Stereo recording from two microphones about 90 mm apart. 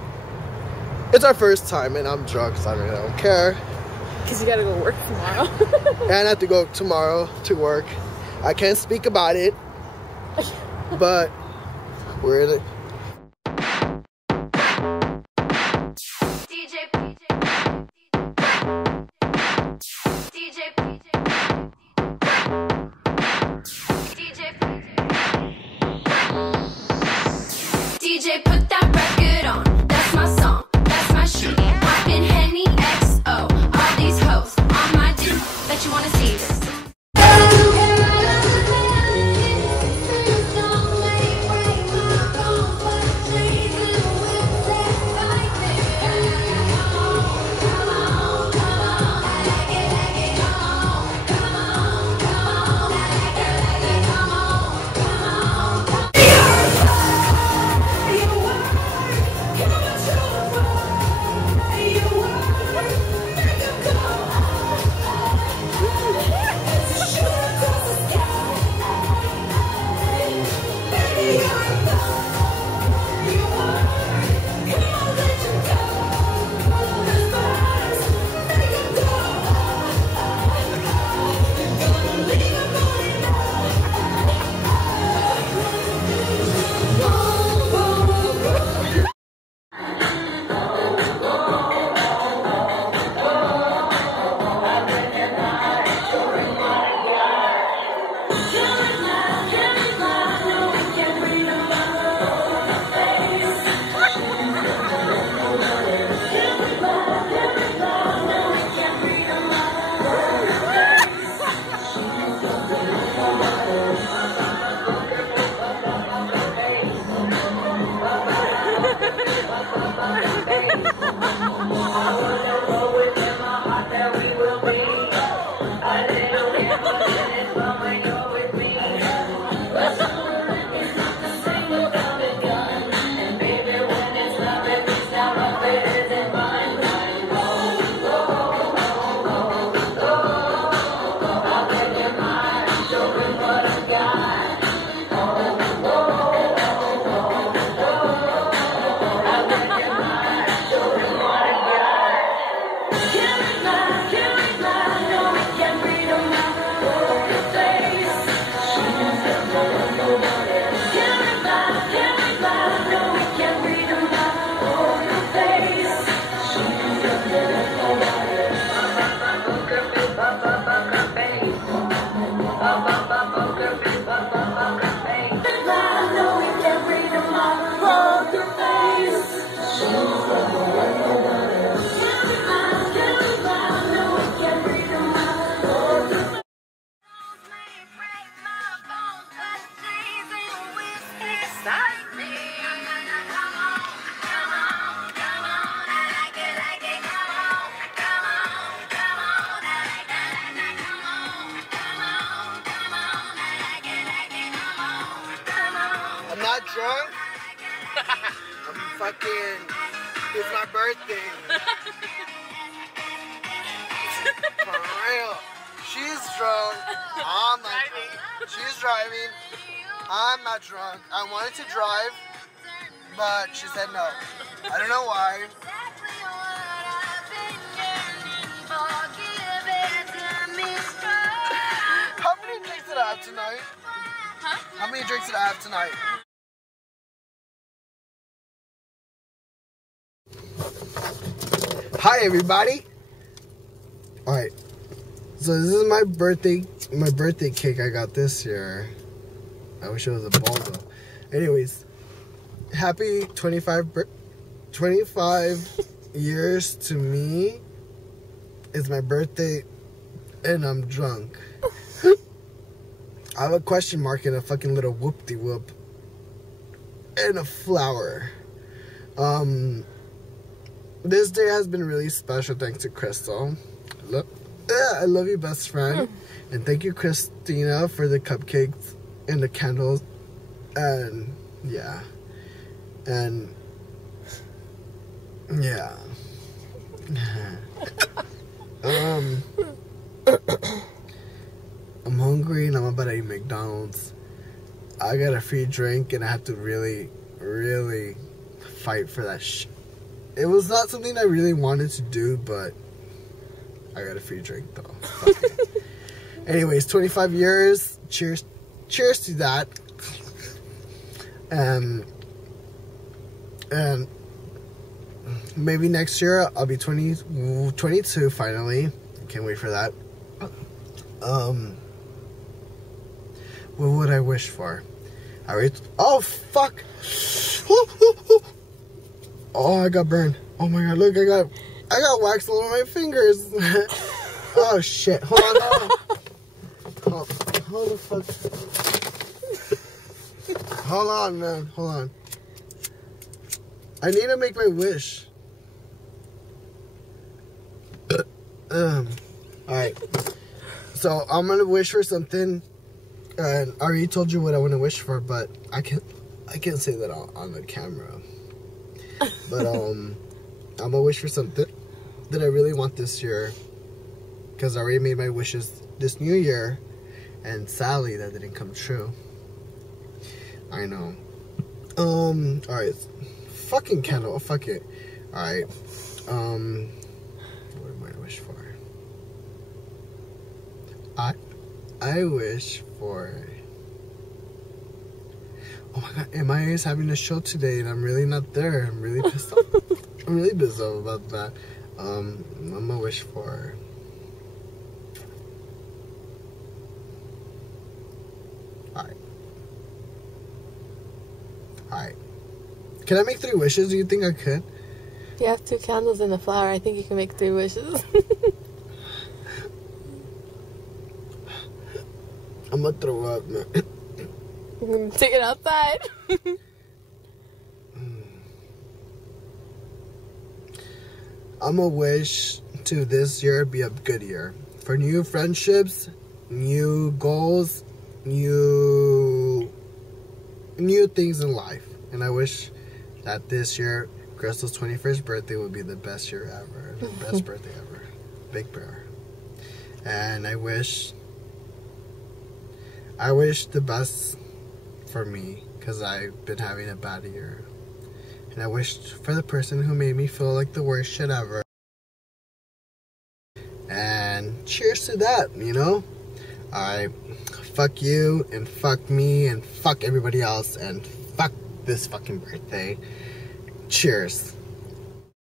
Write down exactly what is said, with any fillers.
It's our first time and I'm drunk, so I really don't care. Because you gotta go work tomorrow. And I have to go tomorrow to work. I can't speak about it, but we're in it. D J, D J, D J, D J, put that record on. That's my song. That's my shoe. I've been Henny X O. All these hoes on my dick. Bet you wanna see this. I'm not drunk. I'm fucking, it's my birthday. For real. She's drunk. I'm not drunk. She's driving. I'm not drunk. I wanted to drive, but she said no. I don't know why. How many drinks did I have tonight? Huh? How many drinks did I have tonight? Hi everybody. All right, so this is my birthday my birthday cake I got this year. I wish it was a ball though. Anyways, happy twenty-five years to me. It's my birthday and I'm drunk. I have a question mark and a fucking little whoop-de-whoop and a flower. Um This day has been really special thanks to Crystal. Look, I love you, best friend. Mm. And thank you, Christina, for the cupcakes and the candles. And yeah. And yeah. um, I'm hungry and I'm about to eat McDonald's. I got a free drink and I have to really, really fight for that shit. It was not something I really wanted to do, but I got a free drink though. Anyways, twenty-five years. Cheers. Cheers to that. And, and maybe next year I'll be twenty, twenty-two finally. Can't wait for that. Um, what would I wish for? I already, oh, fuck. Oh, I got burned. Oh my god, look, I got I got wax all over my fingers. Oh shit. Hold on, hold on. Hold, hold the fuck. Hold on, man. Hold on. I need to make my wish. um Alright. So I'm gonna wish for something. And I already told you what I wanna wish for, but I can't I can't say that on, on the camera. But um, I'm gonna wish for something that I really want this year, because I already made my wishes this new year, and sadly that didn't come true. I know. Um. All right. Fucking candle. Oh, fuck it. All right. Um. What am I gonna wish for? I I wish for. Oh my god, M I A is having a show today and I'm really not there. I'm really pissed off. I'm really pissed off about that. Um, I'm gonna wish for... Alright. Alright. Can I make three wishes? Do you think I could? You have two candles and a flower. I think you can make three wishes. I'm gonna throw up, man. Take it outside. I'm a wish to this year be a good year for new friendships, new goals, new new things in life, and I wish that this year Crystal's twenty-first birthday would be the best year ever, the best birthday ever. Big prayer. And I wish I wish the best for me, because I've been having a bad year, and I wished for the person who made me feel like the worst shit ever. And cheers to that, you know. Alright, fuck you and fuck me and fuck everybody else and fuck this fucking birthday. Cheers.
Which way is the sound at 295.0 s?
5° right (ahead or behind).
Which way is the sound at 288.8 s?
40° right (ahead or behind).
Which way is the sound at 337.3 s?
45° left (ahead or behind).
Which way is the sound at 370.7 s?
Centre (ahead or behind).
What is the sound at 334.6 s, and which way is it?
A man's voice, 5° left (ahead or behind).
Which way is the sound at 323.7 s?
Centre (ahead or behind).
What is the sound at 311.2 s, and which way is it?
Speech, centre (ahead or behind).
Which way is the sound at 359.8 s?
5° right (ahead or behind).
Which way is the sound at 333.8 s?
55° right (ahead or behind).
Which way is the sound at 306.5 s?
Centre (ahead or behind).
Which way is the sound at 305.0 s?
40° right (ahead or behind).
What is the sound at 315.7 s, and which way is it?
Speech, centre (ahead or behind).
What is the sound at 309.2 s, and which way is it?
Speech, 5° left (ahead or behind).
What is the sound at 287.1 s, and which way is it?
Speech, centre (ahead or behind).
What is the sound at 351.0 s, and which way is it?
Speech, centre (ahead or behind).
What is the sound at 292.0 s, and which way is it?
Speech, 5° left (ahead or behind).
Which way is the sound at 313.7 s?
Centre (ahead or behind).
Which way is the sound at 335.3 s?
35° right (ahead or behind).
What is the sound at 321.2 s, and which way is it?
Speech, 5° left (ahead or behind).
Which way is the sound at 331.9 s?
Centre (ahead or behind).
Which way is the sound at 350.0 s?
45° left (ahead or behind).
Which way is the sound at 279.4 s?
Centre (ahead or behind).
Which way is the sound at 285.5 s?
Centre (ahead or behind).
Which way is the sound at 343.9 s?
Centre (ahead or behind).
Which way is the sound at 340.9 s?
10° left (ahead or behind).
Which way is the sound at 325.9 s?
5° left (ahead or behind).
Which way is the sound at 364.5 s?
Centre (ahead or behind).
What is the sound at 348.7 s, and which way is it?
Speech, centre (ahead or behind).